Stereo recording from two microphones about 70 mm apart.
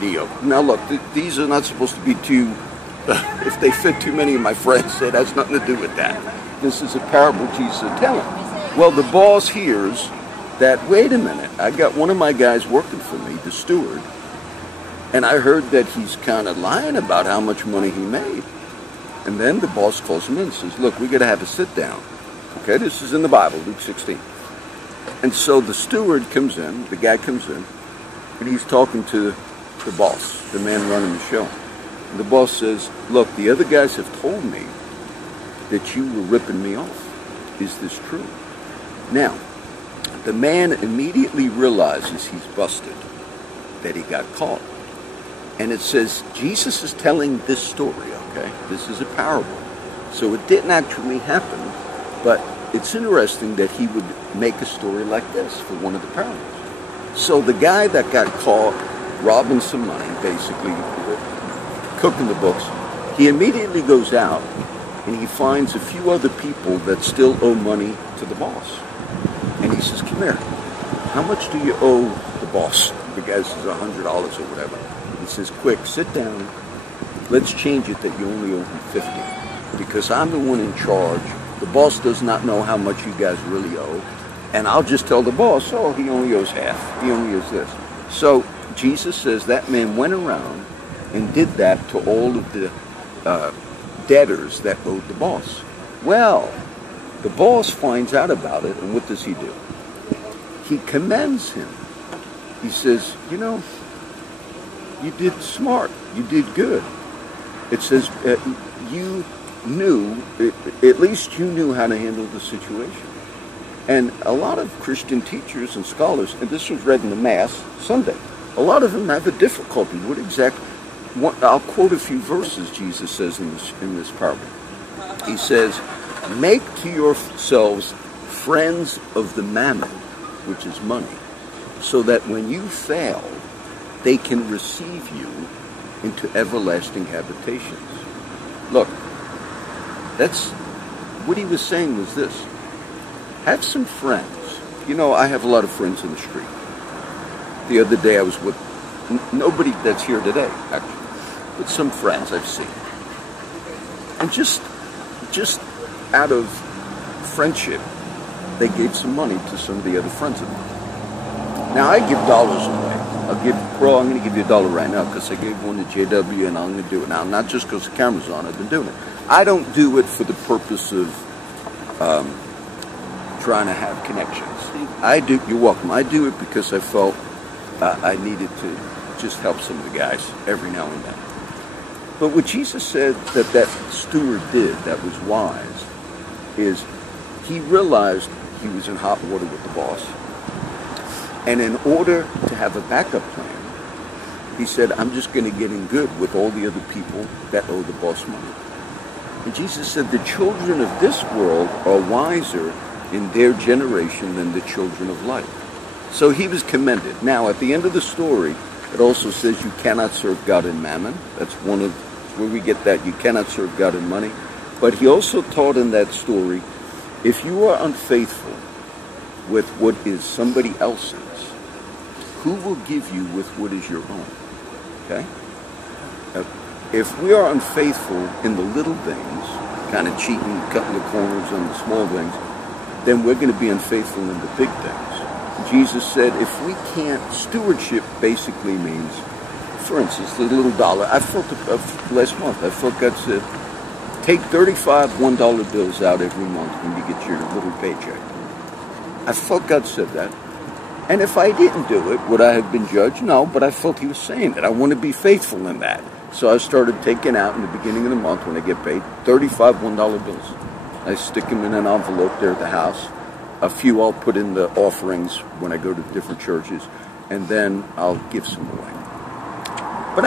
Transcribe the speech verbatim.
Now look, th these are not supposed to be too, uh, if they fit too many of my friends, it has nothing to do with that. This is a parable Jesus is telling. Well, the boss hears that, wait a minute, I got one of my guys working for me, the steward, and I heard that he's kind of lying about how much money he made. And then the boss calls him in and says, look, we got to have a sit down. Okay, this is in the Bible, Luke sixteen. And so the steward comes in, the guy comes in, and he's talking to the boss, the man running the show. And the boss says, look, the other guys have told me that you were ripping me off. Is this true? Now, the man immediately realizes he's busted, that he got caught. And it says, Jesus is telling this story, okay? This is a parable. So it didn't actually happen, but it's interesting that he would make a story like this for one of the parables. So the guy that got caught robbing some money, basically cooking the books, he immediately goes out and he finds a few other people that still owe money to the boss. And he says, come here, how much do you owe the boss? The guy says a hundred dollars or whatever. He says, quick, sit down, let's change it that you only owe me fifty, because I'm the one in charge. The boss does not know how much you guys really owe, and I'll just tell the boss, oh, he only owes half, he only owes this. So Jesus says that man went around and did that to all of the uh, debtors that owed the boss. Well, the boss finds out about it, and what does he do? He commends him. He says, you know, you did smart, you did good. It says uh, you knew, at least you knew how to handle the situation. And a lot of Christian teachers and scholars, and this was read in the Mass Sunday, a lot of them have a difficulty. What exactly? What, I'll quote a few verses Jesus says in this, in this parable. He says, make to yourselves friends of the mammon, which is money, so that when you fail, they can receive you into everlasting habitations. Look, that's what he was saying was this. Have some friends. You know, I have a lot of friends in the street. The other day I was with nobody that's here today, actually, but some friends I've seen. And just, just out of friendship, they gave some money to some of the other friends of mine. Now, I give dollars away. I'll give, bro, I'm going to give you a dollar right now because I gave one to J W and I'm going to do it now. Not just because the camera's on, I've been doing it. I don't do it for the purpose of um, trying to have connections. I do, you're welcome. I do it because I felt uh, I needed to just help some of the guys every now and then. But what Jesus said that that steward did that was wise is he realized he was in hot water with the boss. And in order to have a backup plan, he said, I'm just going to get in good with all the other people that owe the boss money. And Jesus said, the children of this world are wiser in their generation than the children of light. So he was commended. Now, at the end of the story, it also says you cannot serve God and mammon. That's one of where we get that. You cannot serve God and money. But he also taught in that story, if you are unfaithful with what is somebody else's, who will give you with what is your own? Okay? If we are unfaithful in the little things, kind of cheating, cutting the corners on the small things, then we're going to be unfaithful in the big things. Jesus said if we can't, stewardship basically means, for instance, the little dollar. I felt uh, last month, I felt God said, take thirty-five one dollar bills out every month when you get your little paycheck. I felt God said that. And if I didn't do it, would I have been judged? No, but I felt he was saying it. I want to be faithful in that. So I started taking out in the beginning of the month when I get paid, thirty-five one dollar bills. I stick them in an envelope there at the house. A few I'll put in the offerings when I go to different churches, and then I'll give some away.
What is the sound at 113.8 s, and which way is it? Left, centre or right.
Speech, right.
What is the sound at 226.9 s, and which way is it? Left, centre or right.
Speech, right.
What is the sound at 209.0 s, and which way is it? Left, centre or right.
Speech, right.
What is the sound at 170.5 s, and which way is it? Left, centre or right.
Speech, right.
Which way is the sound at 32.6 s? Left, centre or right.
Centre.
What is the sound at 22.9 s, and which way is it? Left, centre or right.
Speech, right.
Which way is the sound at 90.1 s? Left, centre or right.
Right.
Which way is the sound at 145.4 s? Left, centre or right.
Centre.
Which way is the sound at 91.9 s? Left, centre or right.
Right.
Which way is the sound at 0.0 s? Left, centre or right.
Right.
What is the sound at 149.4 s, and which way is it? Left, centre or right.
Speech, right.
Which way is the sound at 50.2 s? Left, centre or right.
Right.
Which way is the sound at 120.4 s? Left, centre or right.
Right.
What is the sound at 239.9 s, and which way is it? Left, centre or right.
Speech, right.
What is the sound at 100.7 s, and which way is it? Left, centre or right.
Speech, right.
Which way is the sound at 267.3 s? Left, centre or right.
Right.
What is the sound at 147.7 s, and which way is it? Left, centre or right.
Speech, right.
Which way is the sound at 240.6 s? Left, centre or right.
Right.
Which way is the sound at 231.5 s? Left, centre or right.
Right.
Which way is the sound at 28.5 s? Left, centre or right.
Right.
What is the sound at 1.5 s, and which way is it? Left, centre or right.
Speech, centre.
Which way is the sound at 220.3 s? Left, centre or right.
Right.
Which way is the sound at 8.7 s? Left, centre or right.
Centre.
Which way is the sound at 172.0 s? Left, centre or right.
Right.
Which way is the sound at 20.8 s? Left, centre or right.
Centre.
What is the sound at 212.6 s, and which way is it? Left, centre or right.
Speech, right.